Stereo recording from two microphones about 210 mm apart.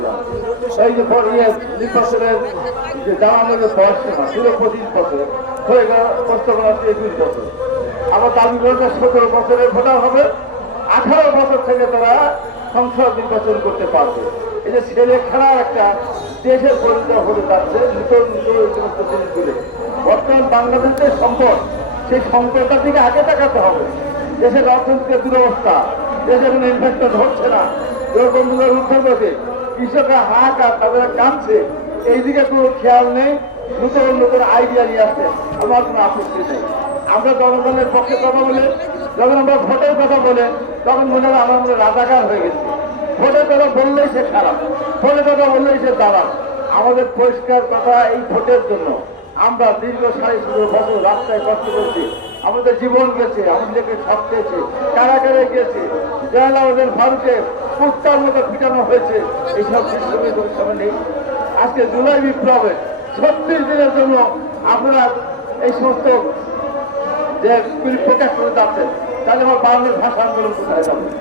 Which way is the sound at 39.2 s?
40° right (ahead or behind).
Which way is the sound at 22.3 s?
40° right (ahead or behind).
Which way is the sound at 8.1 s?
40° right (ahead or behind).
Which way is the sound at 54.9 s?
40° right (ahead or behind).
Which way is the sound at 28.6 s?
40° right (ahead or behind).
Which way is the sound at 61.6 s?
40° right (ahead or behind).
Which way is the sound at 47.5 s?
40° right (ahead or behind).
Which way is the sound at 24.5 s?
40° right (ahead or behind).